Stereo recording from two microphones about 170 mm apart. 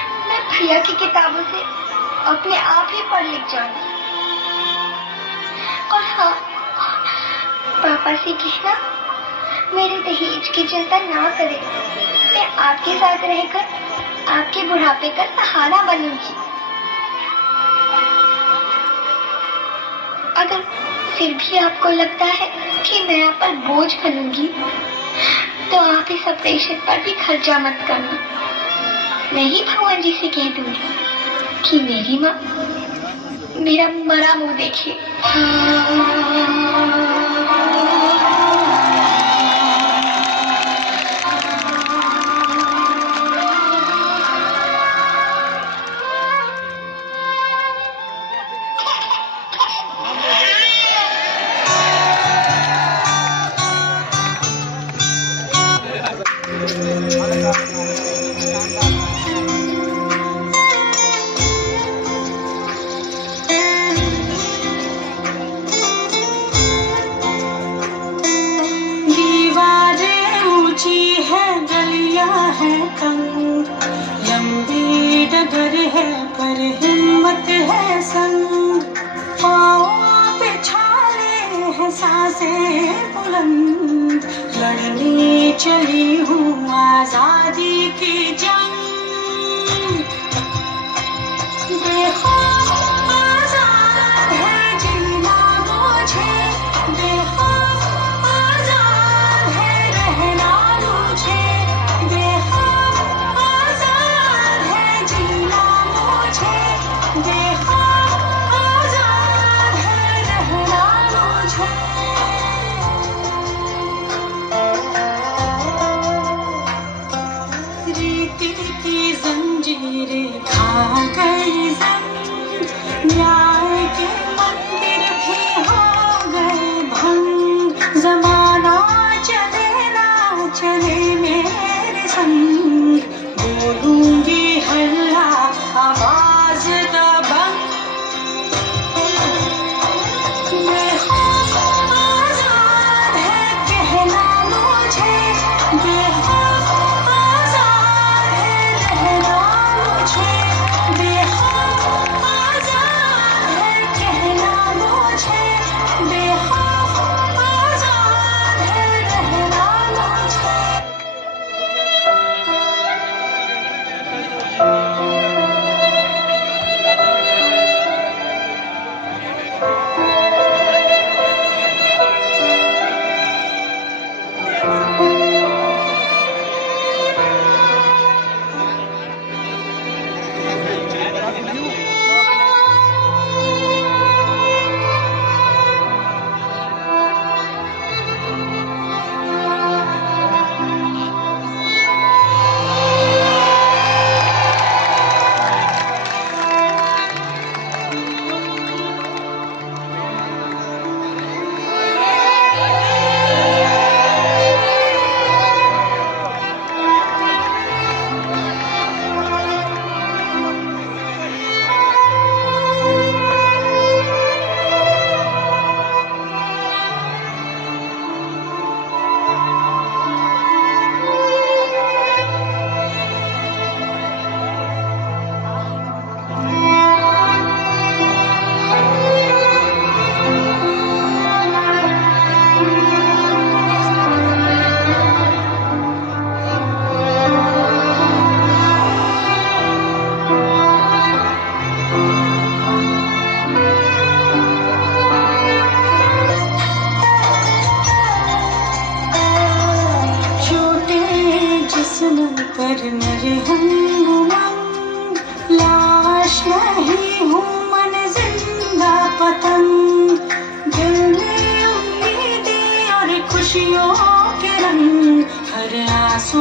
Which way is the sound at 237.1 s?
20° right (ahead or behind).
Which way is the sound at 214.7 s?
20° right (ahead or behind).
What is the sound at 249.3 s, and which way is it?
Music, 30° right (ahead or behind).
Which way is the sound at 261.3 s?
55° right (ahead or behind).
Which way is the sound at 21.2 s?
25° right (ahead or behind).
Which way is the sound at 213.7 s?
45° right (ahead or behind).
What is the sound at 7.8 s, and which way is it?
Music, 20° right (ahead or behind).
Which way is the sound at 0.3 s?
20° right (ahead or behind).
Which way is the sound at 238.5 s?
55° right (ahead or behind).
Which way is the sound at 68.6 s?
30° right (ahead or behind).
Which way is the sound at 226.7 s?
50° right (ahead or behind).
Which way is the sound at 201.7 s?
55° right (ahead or behind).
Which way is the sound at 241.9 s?
25° right (ahead or behind).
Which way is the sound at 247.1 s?
30° right (ahead or behind).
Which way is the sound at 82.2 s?
60° right (ahead or behind).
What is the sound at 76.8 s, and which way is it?
Music, 60° right (ahead or behind).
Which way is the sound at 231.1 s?
25° right (ahead or behind).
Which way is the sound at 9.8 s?
20° right (ahead or behind).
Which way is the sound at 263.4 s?
25° right (ahead or behind).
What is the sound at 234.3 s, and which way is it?
Music, 25° right (ahead or behind).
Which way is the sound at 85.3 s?
25° right (ahead or behind).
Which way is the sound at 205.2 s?
60° right (ahead or behind).